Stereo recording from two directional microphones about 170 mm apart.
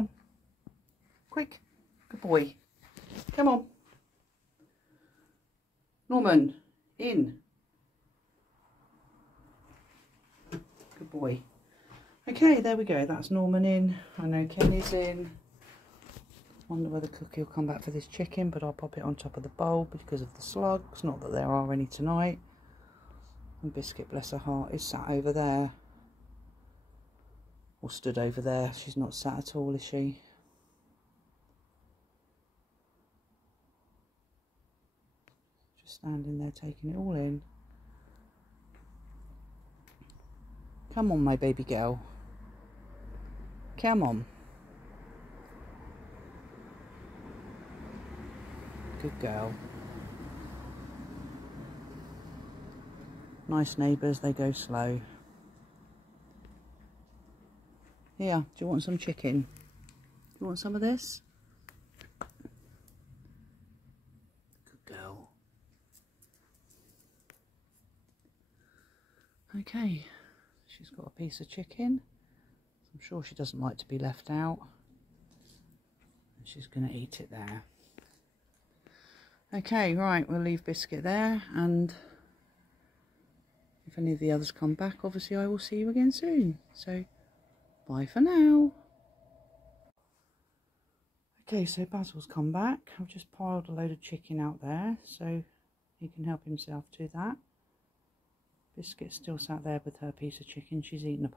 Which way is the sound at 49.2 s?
25° right (ahead or behind).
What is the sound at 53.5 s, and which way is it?
A man's voice, 15° right (ahead or behind).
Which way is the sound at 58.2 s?
20° right (ahead or behind).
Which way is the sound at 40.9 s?
25° right (ahead or behind).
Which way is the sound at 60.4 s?
20° right (ahead or behind).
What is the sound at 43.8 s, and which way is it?
Speech, 30° right (ahead or behind).